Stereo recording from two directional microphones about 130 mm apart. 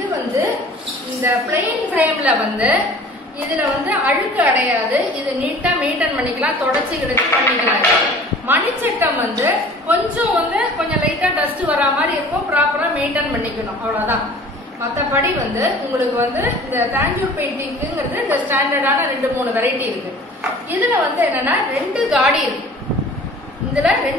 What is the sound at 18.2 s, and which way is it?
A woman's voice, 15° right (ahead or behind).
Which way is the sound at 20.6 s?
15° right (ahead or behind).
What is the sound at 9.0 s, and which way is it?
A woman's voice, 15° right (ahead or behind).